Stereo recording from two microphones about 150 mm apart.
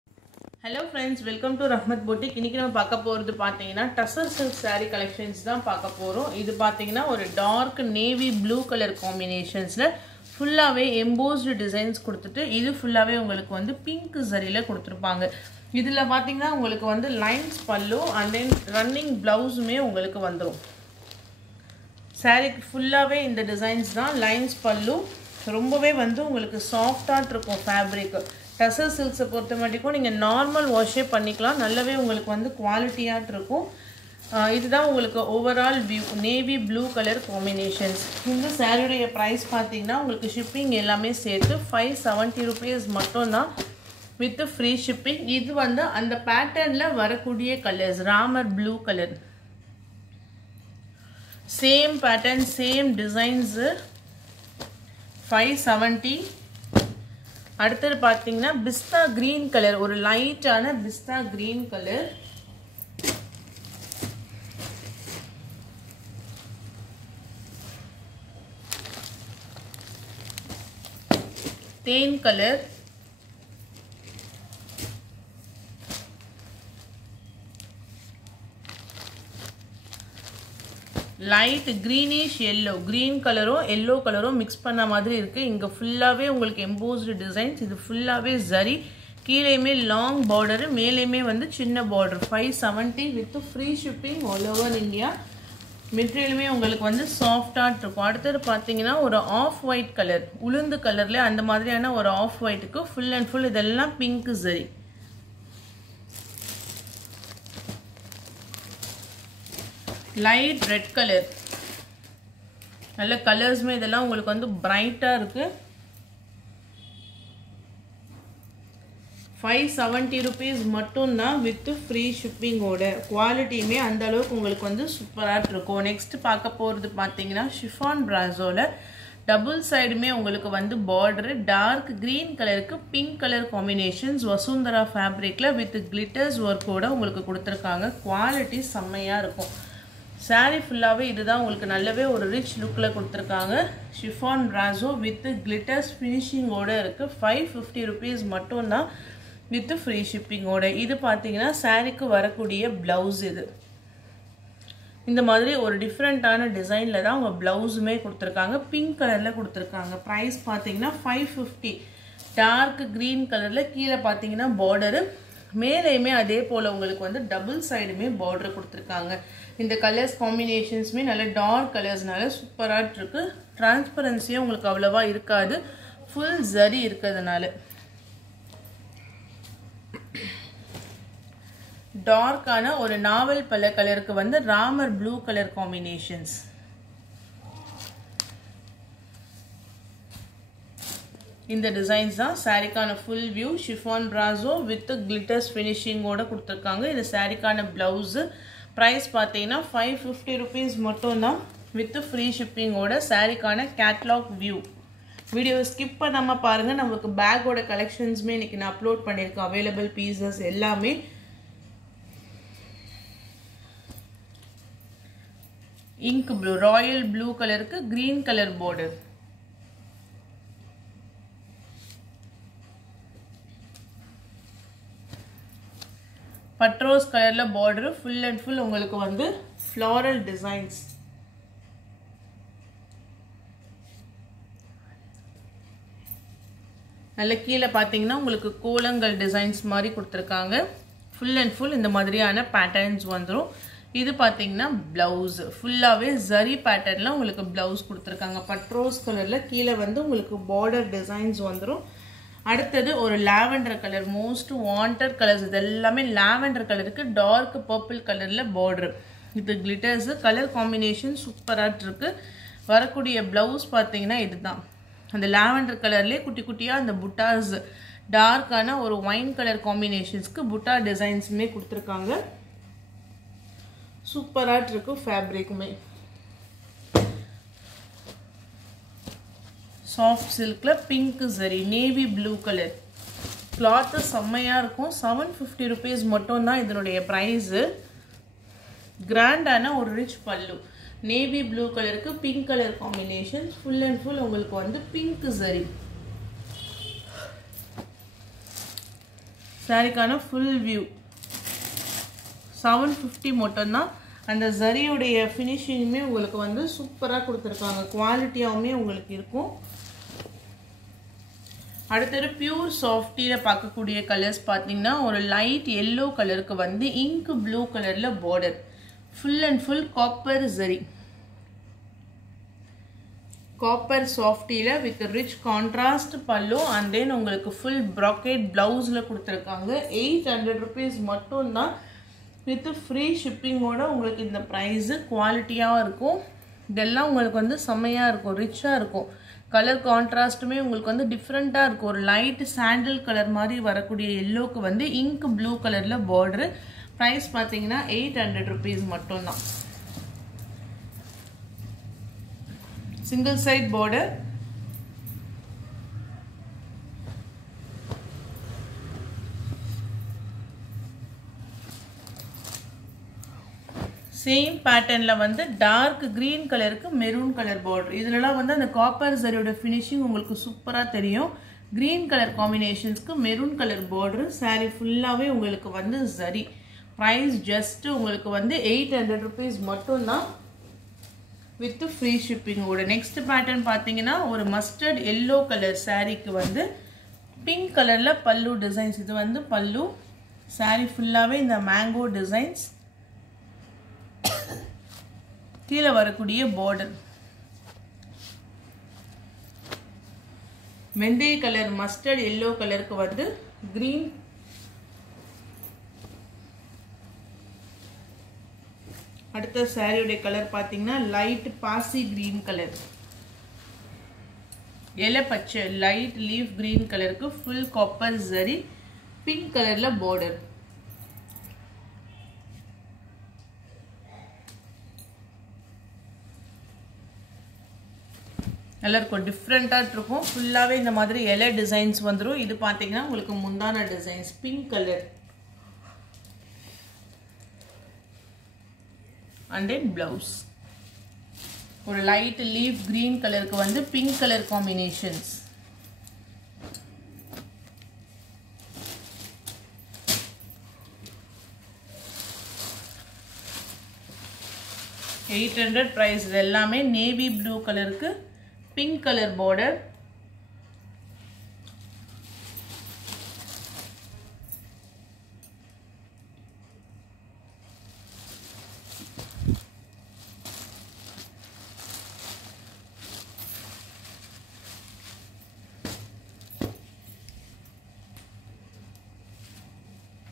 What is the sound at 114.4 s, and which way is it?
Speech, 10° right (ahead or behind).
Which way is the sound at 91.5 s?
10° right (ahead or behind).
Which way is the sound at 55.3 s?
5° right (ahead or behind).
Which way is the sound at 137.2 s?
5° right (ahead or behind).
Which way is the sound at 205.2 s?
5° right (ahead or behind).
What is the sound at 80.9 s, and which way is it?
Speech, centre (ahead or behind).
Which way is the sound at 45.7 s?
5° right (ahead or behind).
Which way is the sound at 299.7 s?
15° right (ahead or behind).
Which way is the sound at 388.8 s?
30° right (ahead or behind).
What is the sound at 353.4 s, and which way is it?
Speech, 5° left (ahead or behind).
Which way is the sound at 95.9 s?
15° right (ahead or behind).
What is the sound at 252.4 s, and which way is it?
A woman's voice, 10° right (ahead or behind).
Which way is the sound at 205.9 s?
5° right (ahead or behind).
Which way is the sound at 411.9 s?
10° right (ahead or behind).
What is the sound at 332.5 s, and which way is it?
Speech, centre (ahead or behind).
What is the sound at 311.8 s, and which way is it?
A woman's voice, 5° right (ahead or behind).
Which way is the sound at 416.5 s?
5° right (ahead or behind).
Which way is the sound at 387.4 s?
25° right (ahead or behind).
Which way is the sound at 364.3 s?
5° right (ahead or behind).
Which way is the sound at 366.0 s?
10° right (ahead or behind).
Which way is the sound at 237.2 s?
20° right (ahead or behind).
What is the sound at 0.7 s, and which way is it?
Speech, 5° left (ahead or behind).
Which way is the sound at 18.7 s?
5° left (ahead or behind).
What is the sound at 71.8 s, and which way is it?
Speech, 10° right (ahead or behind).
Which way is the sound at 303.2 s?
5° right (ahead or behind).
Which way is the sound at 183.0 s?
20° right (ahead or behind).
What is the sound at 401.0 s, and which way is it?
A woman's voice, 10° right (ahead or behind).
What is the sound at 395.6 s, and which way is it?
A woman's voice, 20° right (ahead or behind).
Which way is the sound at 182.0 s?
20° right (ahead or behind).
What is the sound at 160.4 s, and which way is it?
A woman's voice, 10° right (ahead or behind).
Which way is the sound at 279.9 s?
20° right (ahead or behind).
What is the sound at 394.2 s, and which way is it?
Cough, 25° right (ahead or behind).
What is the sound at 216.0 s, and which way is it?
A woman's voice, 15° right (ahead or behind).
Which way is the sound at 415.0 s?
5° right (ahead or behind).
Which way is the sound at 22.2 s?
10° right (ahead or behind).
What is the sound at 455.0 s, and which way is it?
Speech, centre (ahead or behind).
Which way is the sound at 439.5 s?
Centre (ahead or behind).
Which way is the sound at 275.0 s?
15° right (ahead or behind).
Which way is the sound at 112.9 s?
10° right (ahead or behind).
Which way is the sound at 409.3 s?
Centre (ahead or behind).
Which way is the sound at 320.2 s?
5° right (ahead or behind).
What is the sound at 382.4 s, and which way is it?
A woman's voice, 5° left (ahead or behind).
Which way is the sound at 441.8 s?
25° right (ahead or behind).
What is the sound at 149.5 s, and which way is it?
A woman's voice, 15° right (ahead or behind).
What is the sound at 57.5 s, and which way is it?
A woman's voice, centre (ahead or behind).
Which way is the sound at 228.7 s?
5° right (ahead or behind).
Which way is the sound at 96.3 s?
5° right (ahead or behind).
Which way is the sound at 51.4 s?
Centre (ahead or behind).